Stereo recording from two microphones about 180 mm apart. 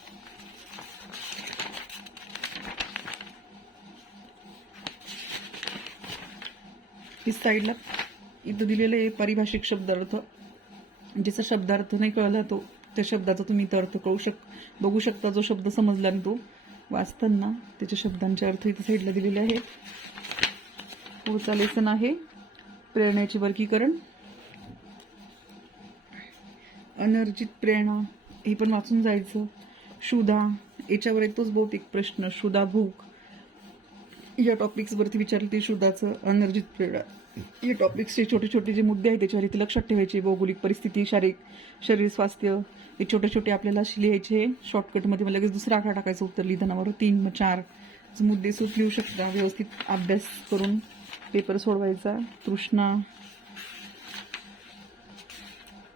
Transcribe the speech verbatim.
इस साईडला इथं दिलेले आहे पारिभाषिक शब्दार्थ. ज्याचा शब्दार्थ नाही कळला तो त्या शब्दाचा तुम्ही इथं अर्थ कळू शक बघू शकता. जो शब्द समजला आणि तो वाचताना त्याच्या शब्दांचे अर्थ इथं साईडला दिलेले आहे. पुढचा लेसन आहे प्रेरणेचे वर्गीकरण. अनर्जित प्रेरणा हे पण वाचून जायचं. क्षुधा याच्यावर येतोच बहुतेक प्रश्न. क्षुधा भूक या टॉपिक्सवरती विचारले ते क्षुधाचं. अनर्जित प्रेरणा या टॉपिक्सचे छोटे छोटे जे मुद्दे आहेत त्याच्यावर इथे लक्षात ठेवायचे. भौगोलिक परिस्थिती, शारीरिक शरीर स्वास्थ्य हे छोटे छोटे आपल्याला असे लिहायचे. शॉर्टकटमध्ये मला लगेच दुसरा आकडा टाकायचा उत्तर लिहिताना. तीन मग चार मुद्दे सुट लिहू शकता. व्यवस्थित अभ्यास करून पेपर सोडवायचा. तृष्णा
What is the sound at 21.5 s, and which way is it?
Speech, 35° right (ahead or behind).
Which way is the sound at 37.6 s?
50° right (ahead or behind).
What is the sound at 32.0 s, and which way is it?
Speech, 35° right (ahead or behind).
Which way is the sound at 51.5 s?
25° right (ahead or behind).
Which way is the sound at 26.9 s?
55° right (ahead or behind).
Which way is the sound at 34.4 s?
55° right (ahead or behind).